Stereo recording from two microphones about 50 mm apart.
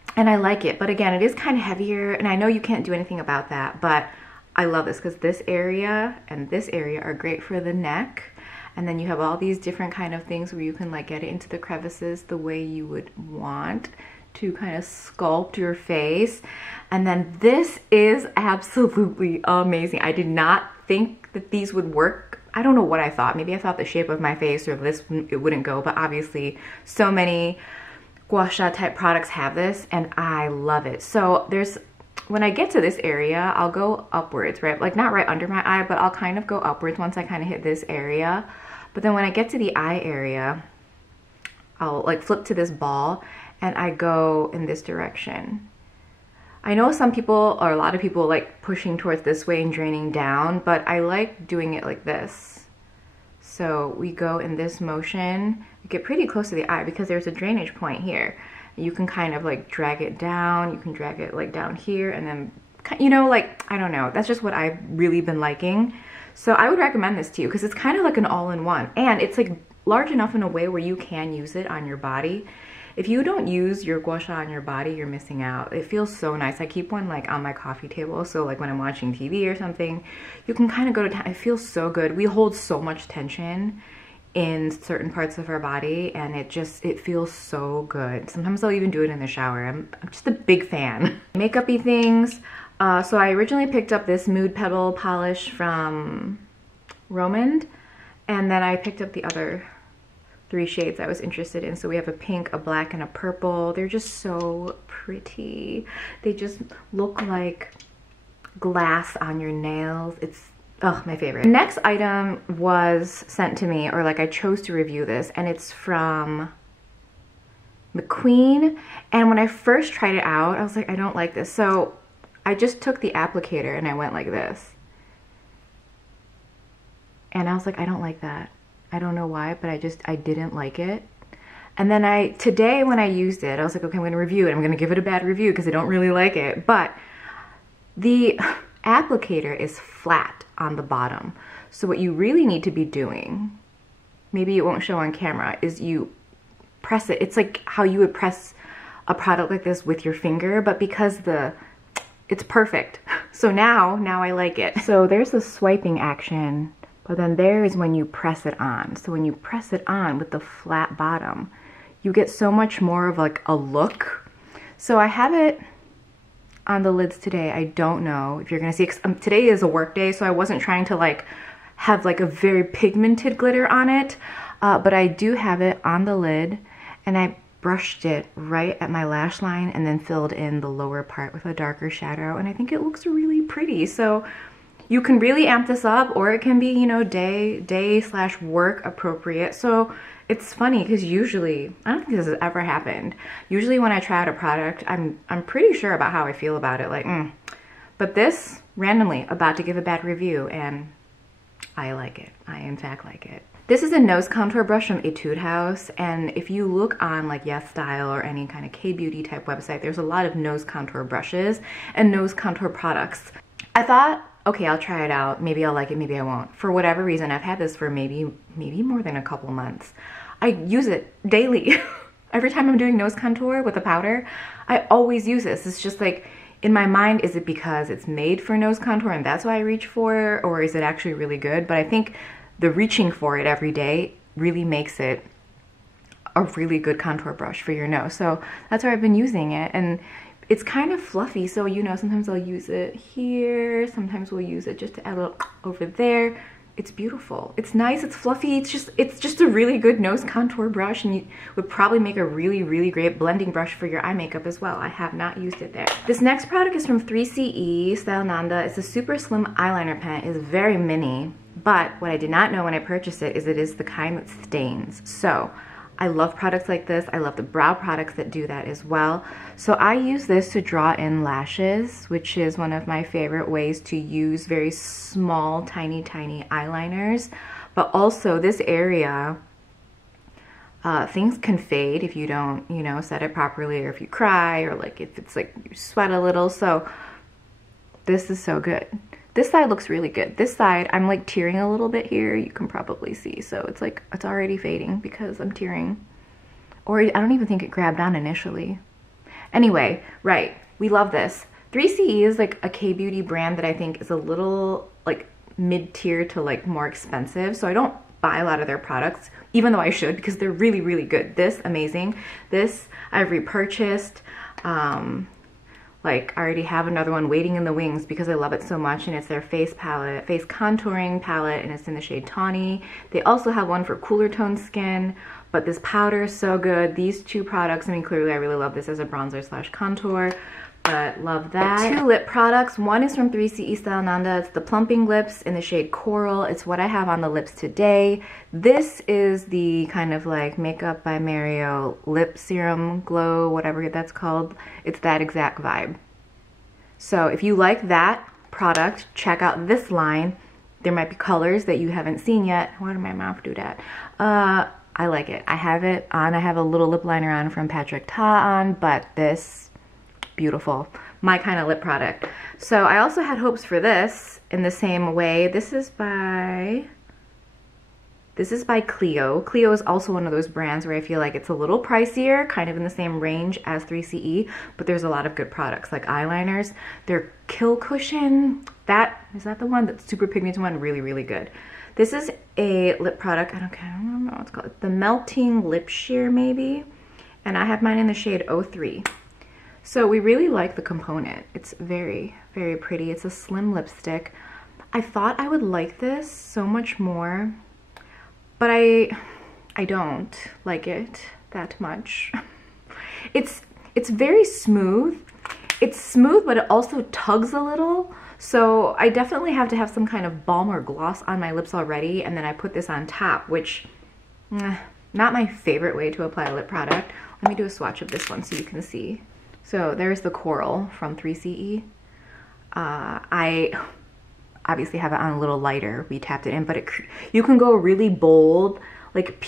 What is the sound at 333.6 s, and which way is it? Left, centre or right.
A woman's voice, right.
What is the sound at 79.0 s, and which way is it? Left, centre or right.
Speech, right.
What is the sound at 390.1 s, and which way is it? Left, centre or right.
Speech, centre.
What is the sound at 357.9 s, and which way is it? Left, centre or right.
Speech, centre.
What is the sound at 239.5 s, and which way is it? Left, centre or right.
Speech, centre.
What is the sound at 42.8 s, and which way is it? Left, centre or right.
Speech, centre.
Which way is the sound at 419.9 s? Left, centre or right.
Centre.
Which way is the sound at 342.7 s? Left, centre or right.
Centre.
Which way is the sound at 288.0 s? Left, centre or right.
Centre.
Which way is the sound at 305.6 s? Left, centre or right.
Right.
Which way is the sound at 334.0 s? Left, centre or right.
Centre.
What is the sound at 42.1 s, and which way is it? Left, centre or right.
Speech, centre.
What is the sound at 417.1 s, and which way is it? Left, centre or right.
A woman's voice, centre.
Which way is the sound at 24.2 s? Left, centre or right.
Centre.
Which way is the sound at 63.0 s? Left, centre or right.
Centre.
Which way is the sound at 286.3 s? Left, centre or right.
Centre.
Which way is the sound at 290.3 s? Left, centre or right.
Centre.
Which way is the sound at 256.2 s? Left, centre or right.
Centre.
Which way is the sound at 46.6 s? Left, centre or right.
Centre.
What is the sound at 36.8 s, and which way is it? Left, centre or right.
Speech, centre.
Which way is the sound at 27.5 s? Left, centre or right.
Centre.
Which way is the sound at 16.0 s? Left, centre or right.
Centre.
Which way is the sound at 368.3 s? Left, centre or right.
Centre.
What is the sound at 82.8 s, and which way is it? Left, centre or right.
Speech, centre.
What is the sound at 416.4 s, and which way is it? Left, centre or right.
Speech, right.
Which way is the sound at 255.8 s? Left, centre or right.
Right.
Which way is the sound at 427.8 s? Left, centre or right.
Centre.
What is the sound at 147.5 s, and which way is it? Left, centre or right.
A woman's voice, centre.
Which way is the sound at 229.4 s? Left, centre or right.
Centre.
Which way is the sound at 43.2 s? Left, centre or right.
Centre.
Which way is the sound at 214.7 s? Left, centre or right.
Centre.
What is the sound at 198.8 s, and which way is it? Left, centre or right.
A woman's voice, centre.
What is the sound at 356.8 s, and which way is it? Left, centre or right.
Speech, centre.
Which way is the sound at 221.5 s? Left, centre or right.
Centre.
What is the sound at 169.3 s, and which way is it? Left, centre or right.
A woman's voice, centre.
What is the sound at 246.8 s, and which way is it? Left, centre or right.
Speech, centre.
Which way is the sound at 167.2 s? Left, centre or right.
Centre.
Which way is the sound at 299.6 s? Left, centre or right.
Centre.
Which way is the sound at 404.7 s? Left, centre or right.
Right.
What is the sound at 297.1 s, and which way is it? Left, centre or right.
A woman's voice, centre.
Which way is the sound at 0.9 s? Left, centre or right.
Centre.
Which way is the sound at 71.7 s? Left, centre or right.
Centre.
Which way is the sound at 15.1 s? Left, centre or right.
Right.